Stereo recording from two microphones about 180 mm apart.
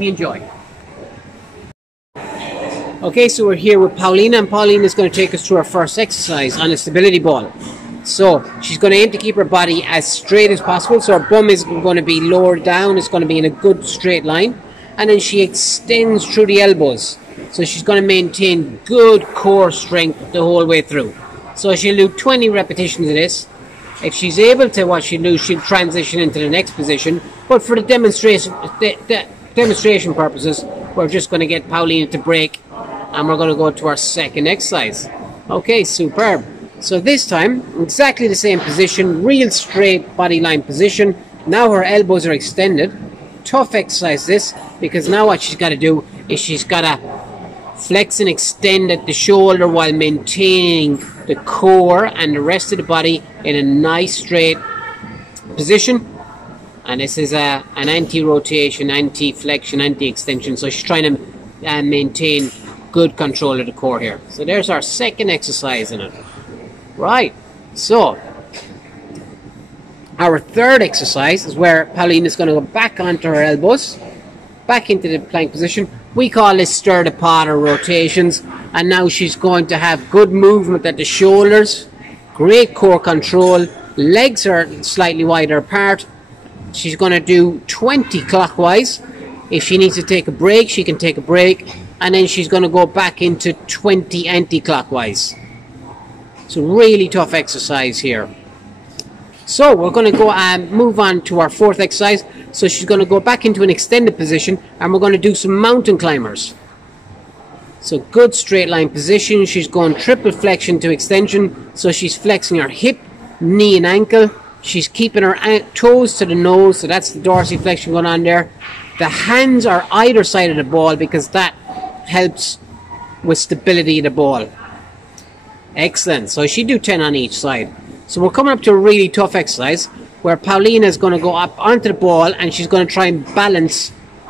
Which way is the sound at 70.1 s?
Centre (ahead or behind).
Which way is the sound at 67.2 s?
Centre (ahead or behind).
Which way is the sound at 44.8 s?
Centre (ahead or behind).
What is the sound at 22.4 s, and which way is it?
Speech, 5° left (ahead or behind).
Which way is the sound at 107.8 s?
Centre (ahead or behind).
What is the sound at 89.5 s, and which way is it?
Speech, centre (ahead or behind).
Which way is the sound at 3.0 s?
Centre (ahead or behind).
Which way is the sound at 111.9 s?
Centre (ahead or behind).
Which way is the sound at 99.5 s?
Centre (ahead or behind).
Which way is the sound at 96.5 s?
Centre (ahead or behind).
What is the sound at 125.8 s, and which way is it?
Speech, centre (ahead or behind).